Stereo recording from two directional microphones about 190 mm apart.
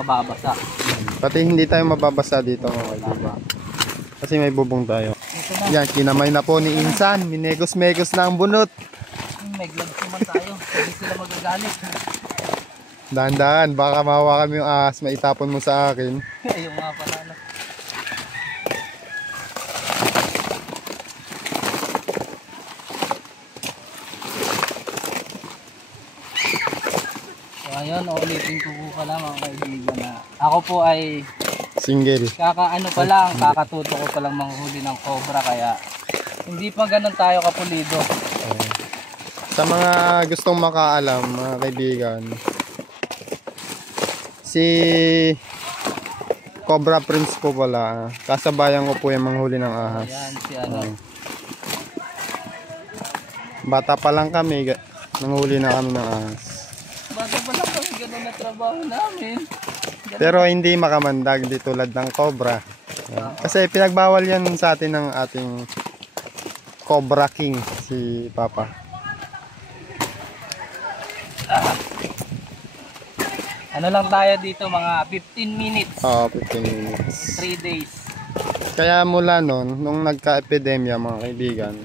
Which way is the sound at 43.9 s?
20° right (ahead or behind).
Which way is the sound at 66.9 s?
15° right (ahead or behind).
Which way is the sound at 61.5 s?
15° right (ahead or behind).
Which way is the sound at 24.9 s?
30° right (ahead or behind).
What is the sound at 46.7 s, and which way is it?
Speech, 15° right (ahead or behind).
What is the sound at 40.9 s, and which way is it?
Speech, 20° right (ahead or behind).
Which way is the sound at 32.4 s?
5° left (ahead or behind).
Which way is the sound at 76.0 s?
25° right (ahead or behind).